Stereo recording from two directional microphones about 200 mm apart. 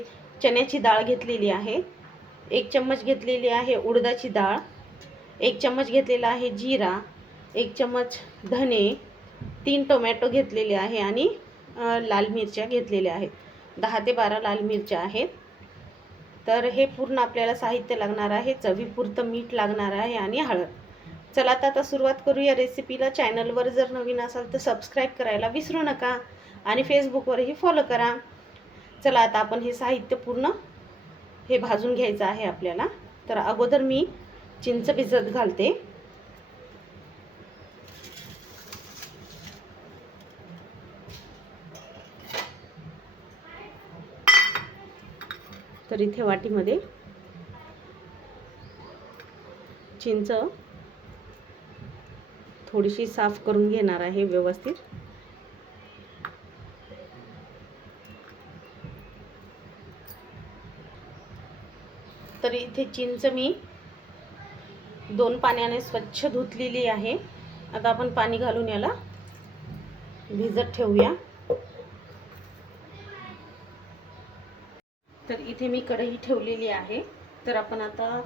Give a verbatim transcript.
चण्याची डाळ घेतलेली आहे, एक चम्मच घेतलेली आहे उडदाची डाळ, एक चम्मच घेतलेला आहे जिरा, एक चम्मच धने, तीन टोमॅटो घेतलेले आहे आणि लाल मिरच्या घेतलेल्या आहेत, दहा ते बारा लाल मिरच्या आहेत। तर हे पूर्ण आपल्याला साहित्य लागणार आहे। चवीपुरतं मीठ लागणार आहे आणि हळद। चला आता आता सुरुवात करूया रेसिपीला। चॅनलवर जर नवीन असाल तर सबस्क्राईब करायला विसरू नका आणि फेसबुकवरही फॉलो करा। चला आता आपण हे साहित्य पूर्ण हे भाजून घ्यायचं आहे आपल्याला। तर अगोदर मी चिंच भिजत घालते। तर इथे वाटीमध्ये चिंच थोडीशी साफ करून घेणार आहे व्यवस्थित। तर इथे चिंच मी दोन पाण्याने स्वच्छ धुतलेली आहे। आता आपण पाणी घालून याला भिजत ठेवूया। तर इथे मी कढई ठेवलेली आहे। तर आपण आता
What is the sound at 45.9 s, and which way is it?
A woman's voice, 25° right (ahead or behind).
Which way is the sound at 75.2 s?
55° left (ahead or behind).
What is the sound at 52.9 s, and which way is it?
A woman's voice, 30° right (ahead or behind).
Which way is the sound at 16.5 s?
5° right (ahead or behind).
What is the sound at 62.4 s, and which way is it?
A woman's voice, 5° left (ahead or behind).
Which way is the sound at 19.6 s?
Centre (ahead or behind).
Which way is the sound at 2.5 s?
5° right (ahead or behind).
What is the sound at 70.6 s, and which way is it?
A woman's voice, 10° right (ahead or behind).